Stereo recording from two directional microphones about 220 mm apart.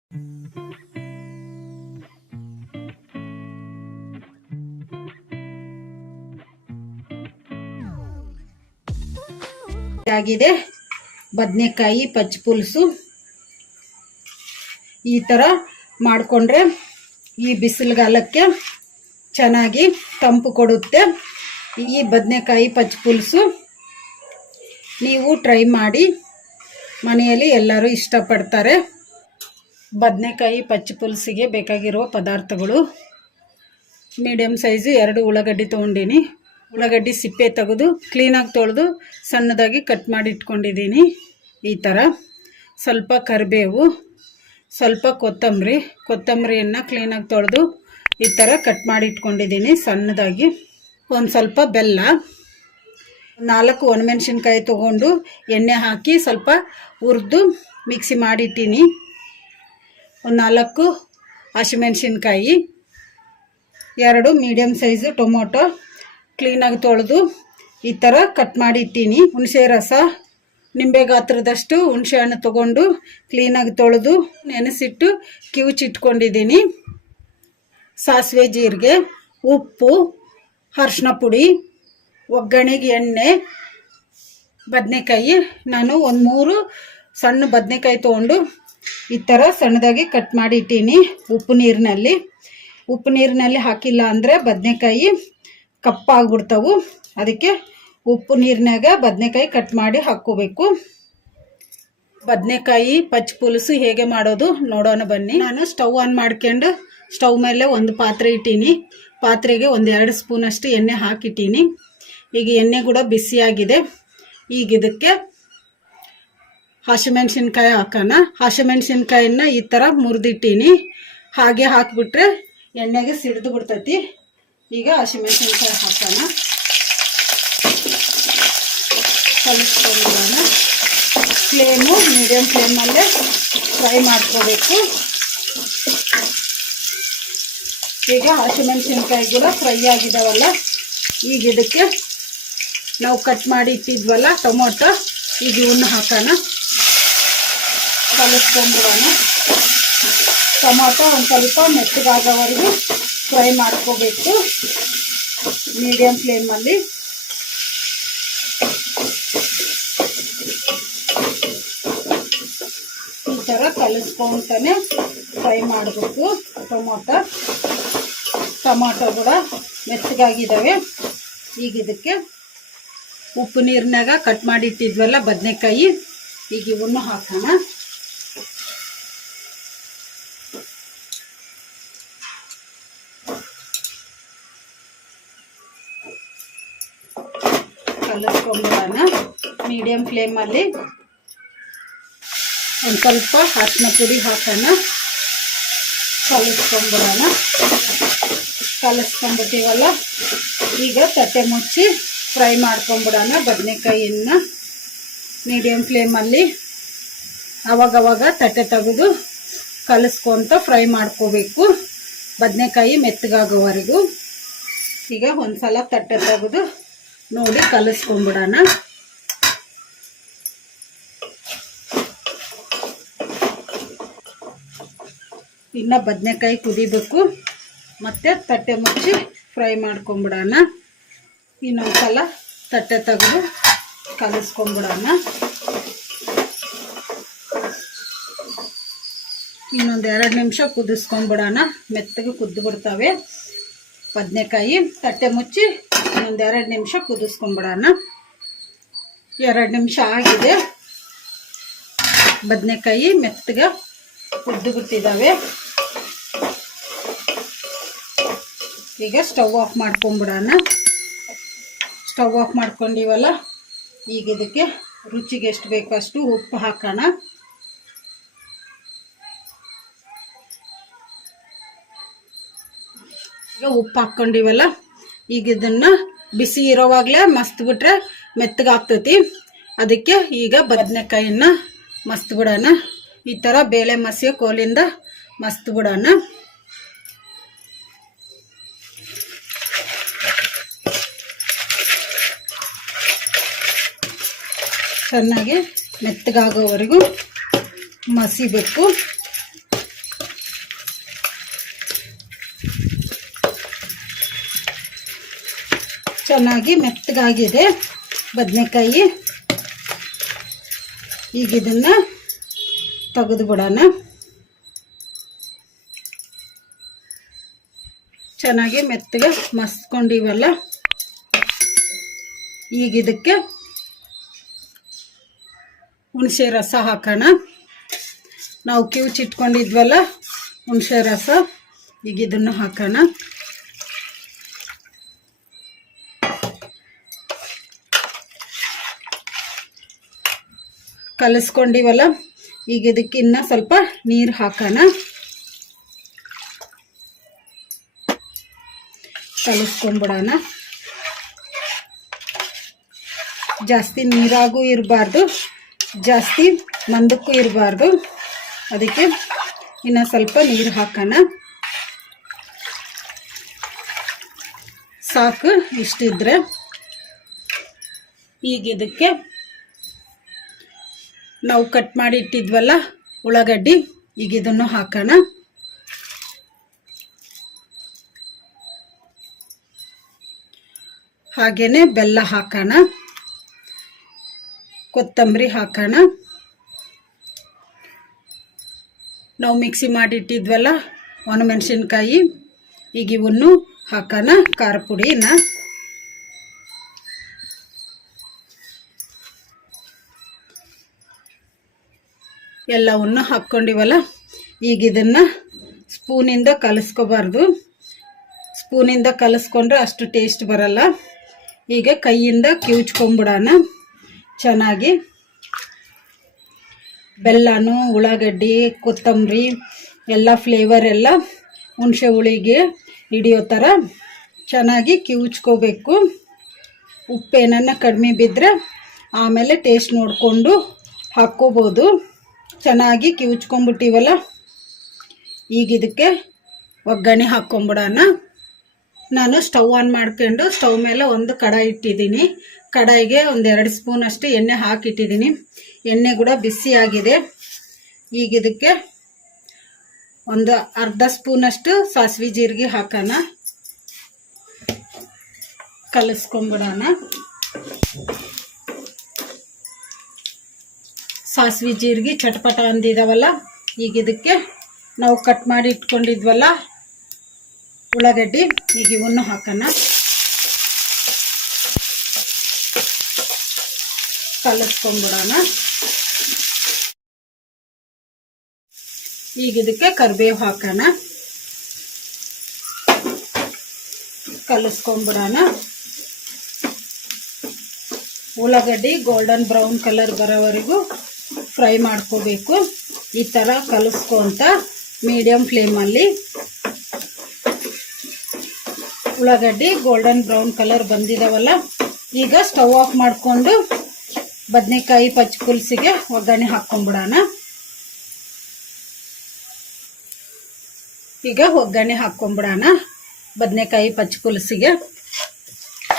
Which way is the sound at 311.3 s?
45° left (ahead or behind).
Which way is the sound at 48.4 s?
45° left (ahead or behind).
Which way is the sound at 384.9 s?
50° left (ahead or behind).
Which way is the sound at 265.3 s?
40° left (ahead or behind).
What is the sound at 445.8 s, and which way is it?
A woman's voice, 45° left (ahead or behind).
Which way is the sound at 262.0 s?
50° left (ahead or behind).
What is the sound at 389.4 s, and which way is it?
Speech, 45° left (ahead or behind).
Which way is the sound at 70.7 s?
45° left (ahead or behind).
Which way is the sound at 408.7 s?
50° left (ahead or behind).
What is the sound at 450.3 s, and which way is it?
A woman's voice, 50° left (ahead or behind).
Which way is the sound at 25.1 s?
50° left (ahead or behind).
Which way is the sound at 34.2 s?
50° left (ahead or behind).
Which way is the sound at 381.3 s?
50° left (ahead or behind).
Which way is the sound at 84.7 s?
45° left (ahead or behind).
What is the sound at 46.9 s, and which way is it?
Speech, 45° left (ahead or behind).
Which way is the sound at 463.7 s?
45° left (ahead or behind).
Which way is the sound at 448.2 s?
50° left (ahead or behind).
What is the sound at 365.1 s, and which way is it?
Speech, 50° left (ahead or behind).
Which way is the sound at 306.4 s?
45° left (ahead or behind).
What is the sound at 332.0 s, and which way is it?
Speech, 50° left (ahead or behind).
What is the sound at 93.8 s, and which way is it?
A woman's voice, 40° left (ahead or behind).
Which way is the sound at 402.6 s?
45° left (ahead or behind).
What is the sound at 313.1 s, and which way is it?
Speech, 45° left (ahead or behind).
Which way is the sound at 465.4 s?
50° left (ahead or behind).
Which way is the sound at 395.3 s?
Centre (ahead or behind).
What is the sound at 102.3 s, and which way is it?
A woman's voice, 40° left (ahead or behind).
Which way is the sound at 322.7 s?
50° left (ahead or behind).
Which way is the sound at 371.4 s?
45° left (ahead or behind).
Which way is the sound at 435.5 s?
45° left (ahead or behind).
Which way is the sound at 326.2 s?
40° left (ahead or behind).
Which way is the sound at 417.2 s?
50° left (ahead or behind).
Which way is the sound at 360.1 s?
50° left (ahead or behind).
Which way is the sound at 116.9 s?
45° left (ahead or behind).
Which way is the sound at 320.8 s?
Centre (ahead or behind).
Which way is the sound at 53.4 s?
50° left (ahead or behind).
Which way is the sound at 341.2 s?
50° left (ahead or behind).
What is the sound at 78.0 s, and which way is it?
A woman's voice, 45° left (ahead or behind).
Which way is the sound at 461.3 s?
30° left (ahead or behind).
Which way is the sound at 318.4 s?
50° left (ahead or behind).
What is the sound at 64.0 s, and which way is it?
Speech, 50° left (ahead or behind).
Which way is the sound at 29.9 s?
35° left (ahead or behind).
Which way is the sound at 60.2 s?
45° left (ahead or behind).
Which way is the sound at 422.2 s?
45° left (ahead or behind).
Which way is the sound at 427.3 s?
45° left (ahead or behind).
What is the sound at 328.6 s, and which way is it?
Speech, 50° left (ahead or behind).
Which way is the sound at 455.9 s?
50° left (ahead or behind).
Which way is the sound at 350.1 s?
50° left (ahead or behind).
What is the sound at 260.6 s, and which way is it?
Bicycle bell, centre (ahead or behind).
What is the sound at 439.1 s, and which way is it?
Speech, 40° left (ahead or behind).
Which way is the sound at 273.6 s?
45° left (ahead or behind).